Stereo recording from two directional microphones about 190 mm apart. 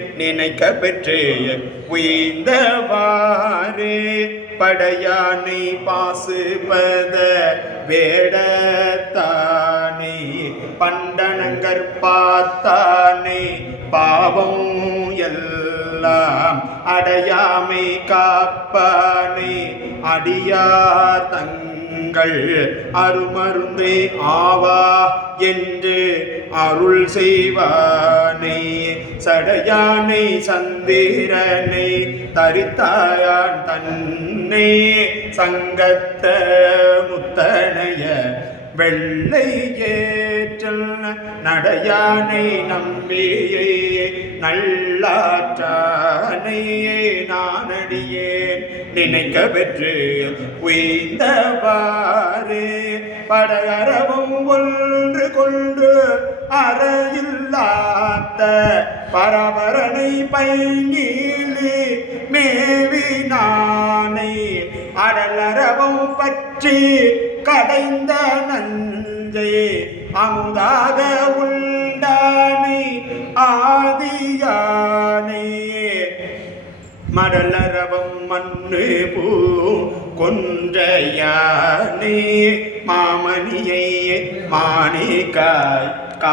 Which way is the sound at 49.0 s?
15° right (ahead or behind).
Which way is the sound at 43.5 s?
15° right (ahead or behind).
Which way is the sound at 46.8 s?
15° right (ahead or behind).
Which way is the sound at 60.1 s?
15° right (ahead or behind).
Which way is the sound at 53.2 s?
15° right (ahead or behind).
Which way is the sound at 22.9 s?
15° right (ahead or behind).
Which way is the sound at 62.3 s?
15° right (ahead or behind).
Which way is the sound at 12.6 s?
15° right (ahead or behind).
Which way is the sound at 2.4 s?
5° right (ahead or behind).